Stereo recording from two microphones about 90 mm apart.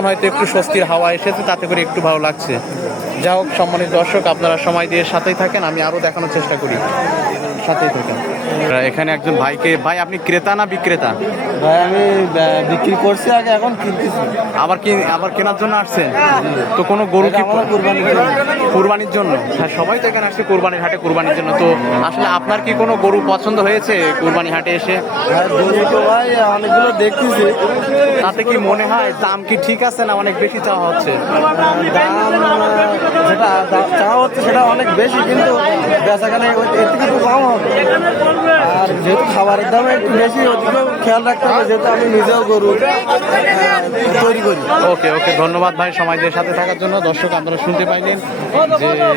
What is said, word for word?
হয়তো একটু স্বস্তির হাওয়া এসেছে, তাতে করে একটু ভালো লাগছে। যা হোক সম্মানিত দর্শক, আপনারা সময় দিয়ে সাথেই থাকেন, আমি আরও দেখানোর চেষ্টা করি, সাথেই থাকেন। এখানে একজন ভাইকে, ভাই আপনি ক্রেতা না বিক্রেতা? ভাই আমি বিক্রি করছি আগে, এখন কিনতেছি। আবার কি আবার কেনার জন্য আসছেন? তো কোনো গরু কি কুরবানির জন্য? হ্যাঁ, সবাই তো এখানে আসছে কুরবানির হাটে কুরবানির জন্য। তো আসলে আপনার কি কোনো গরু পছন্দ হয়েছে কুরবানি হাটে এসে? গরু তো ভাই অনেকগুলো দেখতেছি, তাতে কি মনে হয় দাম কি ঠিক আছে না অনেক বেশি চাওয়া হচ্ছে? দাম যেটা চাওয়া হচ্ছে সেটা অনেক বেশি, কিন্তু বেচাকেনা এর থেকে একটু কম হবে। আর যেহেতু খাবারের দাম একটু বেশি, ওদিকেও খেয়াল রাখতে হবে, যেহেতু আমি নিজেও গরু তৈরি করি। ওকে ওকে ধন্যবাদ ভাই সময় দিয়ে সাথে থাকার জন্য। দর্শক আপনারা শুনতে পাইলেন যে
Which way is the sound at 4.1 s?
5° left (ahead or behind).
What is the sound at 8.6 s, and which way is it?
Speech, centre (ahead or behind).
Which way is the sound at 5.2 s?
35° right (ahead or behind).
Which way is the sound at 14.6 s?
15° right (ahead or behind).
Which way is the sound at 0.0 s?
35° left (ahead or behind).